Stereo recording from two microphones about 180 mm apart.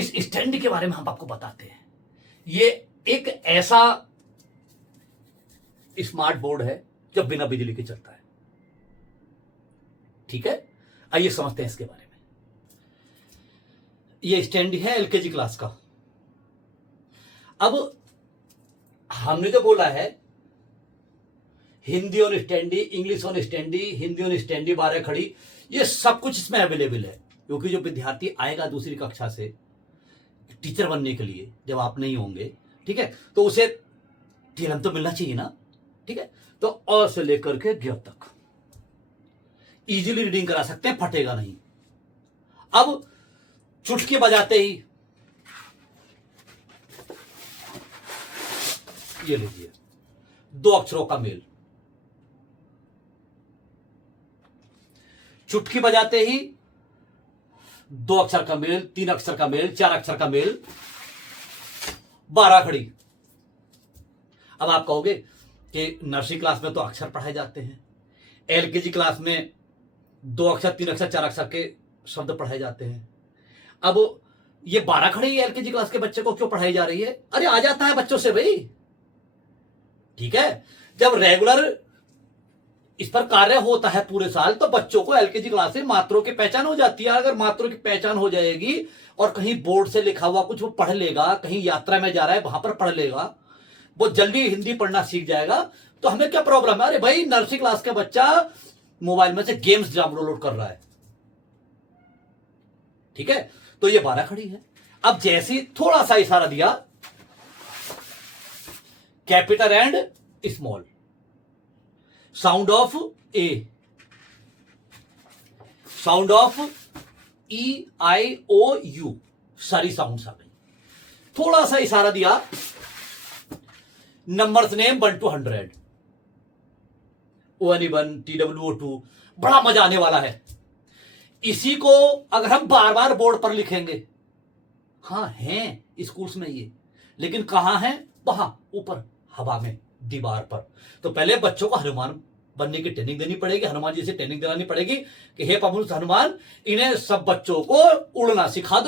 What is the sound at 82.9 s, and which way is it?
Speech, 25° right (ahead or behind).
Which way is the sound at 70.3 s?
25° right (ahead or behind).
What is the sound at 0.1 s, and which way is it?
Speech, 15° left (ahead or behind).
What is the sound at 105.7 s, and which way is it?
Speech, 30° right (ahead or behind).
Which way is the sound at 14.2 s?
25° right (ahead or behind).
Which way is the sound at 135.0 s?
25° right (ahead or behind).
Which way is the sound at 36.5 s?
25° right (ahead or behind).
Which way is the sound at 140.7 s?
25° right (ahead or behind).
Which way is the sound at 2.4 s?
15° left (ahead or behind).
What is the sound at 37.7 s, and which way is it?
Speech, 10° right (ahead or behind).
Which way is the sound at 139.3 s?
25° right (ahead or behind).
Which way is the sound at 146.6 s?
25° right (ahead or behind).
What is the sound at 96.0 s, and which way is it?
Speech, 30° right (ahead or behind).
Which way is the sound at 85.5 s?
25° right (ahead or behind).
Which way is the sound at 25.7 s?
30° right (ahead or behind).